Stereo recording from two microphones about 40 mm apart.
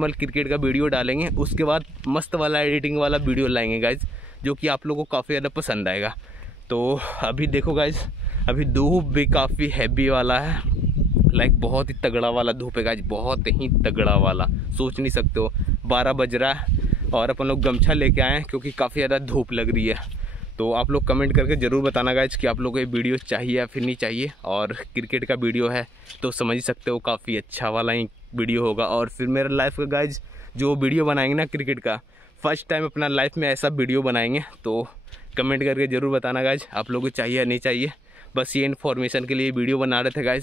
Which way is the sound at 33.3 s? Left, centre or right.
Right.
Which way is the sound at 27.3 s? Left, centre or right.
Right.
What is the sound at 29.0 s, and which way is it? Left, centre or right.
Speech, right.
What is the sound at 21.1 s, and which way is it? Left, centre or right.
Speech, right.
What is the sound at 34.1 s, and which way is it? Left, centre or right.
Speech, right.